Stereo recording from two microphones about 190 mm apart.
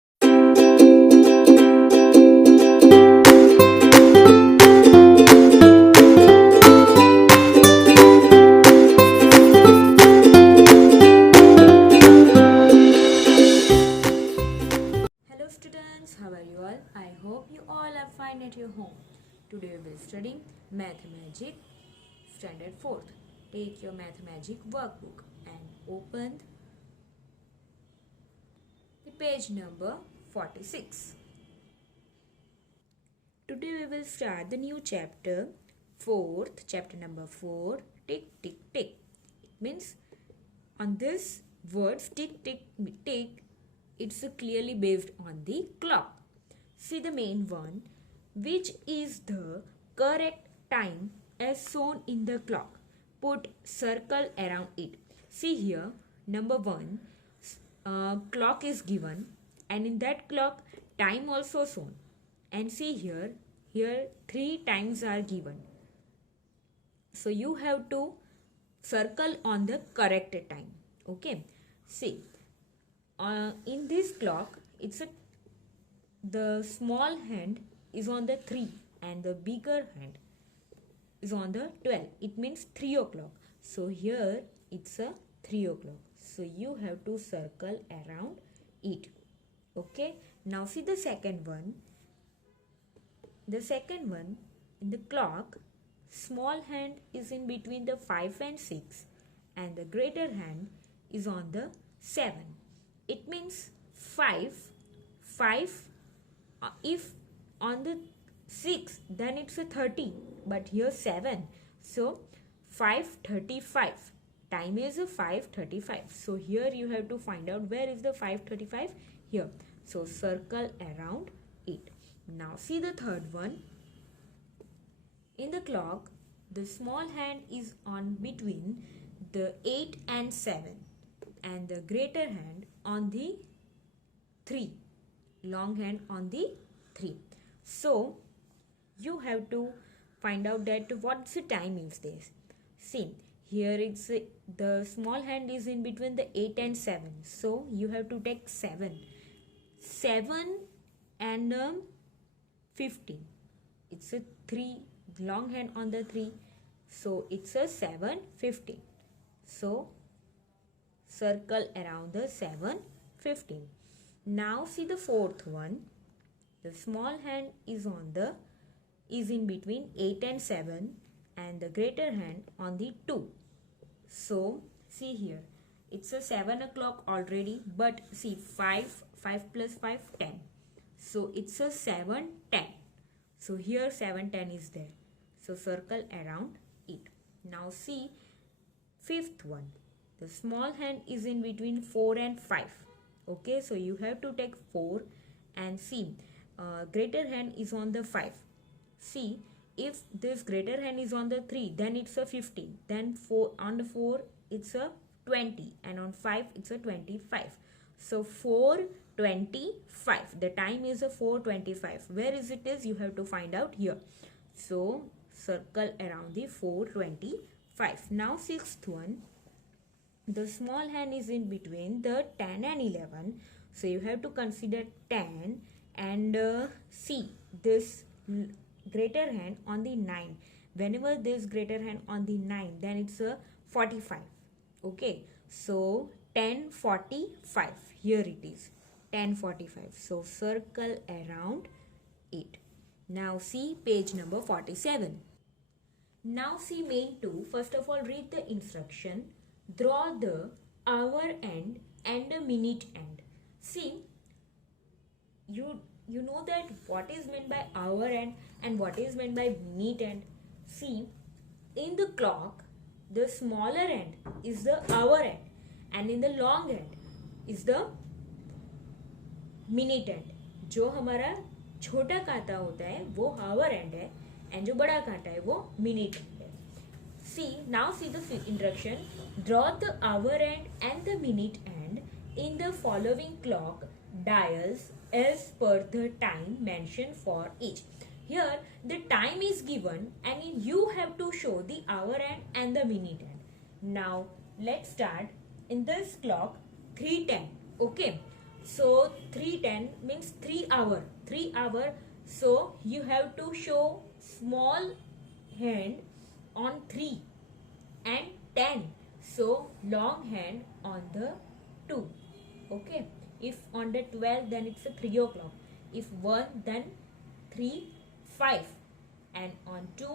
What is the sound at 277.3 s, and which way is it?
A woman's voice, 65° right (ahead or behind).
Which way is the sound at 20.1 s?
75° right (ahead or behind).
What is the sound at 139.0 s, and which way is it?
A woman's voice, 55° right (ahead or behind).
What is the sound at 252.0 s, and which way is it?
A woman's voice, 65° right (ahead or behind).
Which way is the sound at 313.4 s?
60° right (ahead or behind).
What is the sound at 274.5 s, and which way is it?
A woman's voice, 65° right (ahead or behind).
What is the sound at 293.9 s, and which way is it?
A woman's voice, 65° right (ahead or behind).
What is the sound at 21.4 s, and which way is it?
A woman's voice, 65° right (ahead or behind).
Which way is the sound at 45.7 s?
60° right (ahead or behind).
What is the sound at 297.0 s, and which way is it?
A woman's voice, 60° right (ahead or behind).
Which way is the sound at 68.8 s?
55° right (ahead or behind).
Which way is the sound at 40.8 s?
55° right (ahead or behind).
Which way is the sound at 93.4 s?
55° right (ahead or behind).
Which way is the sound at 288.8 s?
60° right (ahead or behind).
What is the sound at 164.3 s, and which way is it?
A woman's voice, 65° right (ahead or behind).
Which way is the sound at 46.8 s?
65° right (ahead or behind).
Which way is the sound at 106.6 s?
55° right (ahead or behind).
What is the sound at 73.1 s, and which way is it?
A woman's voice, 60° right (ahead or behind).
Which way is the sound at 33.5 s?
60° right (ahead or behind).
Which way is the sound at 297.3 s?
65° right (ahead or behind).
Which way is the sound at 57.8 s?
60° right (ahead or behind).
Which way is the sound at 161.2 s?
55° right (ahead or behind).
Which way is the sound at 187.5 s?
75° right (ahead or behind).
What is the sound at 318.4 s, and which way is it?
A woman's voice, 60° right (ahead or behind).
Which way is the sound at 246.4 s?
65° right (ahead or behind).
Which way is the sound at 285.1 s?
65° right (ahead or behind).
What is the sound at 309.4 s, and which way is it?
A woman's voice, 60° right (ahead or behind).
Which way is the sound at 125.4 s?
70° right (ahead or behind).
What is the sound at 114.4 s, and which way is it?
A woman's voice, 60° right (ahead or behind).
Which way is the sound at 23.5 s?
70° right (ahead or behind).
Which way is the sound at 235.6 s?
55° right (ahead or behind).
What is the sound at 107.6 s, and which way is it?
A woman's voice, 60° right (ahead or behind).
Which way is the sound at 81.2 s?
55° right (ahead or behind).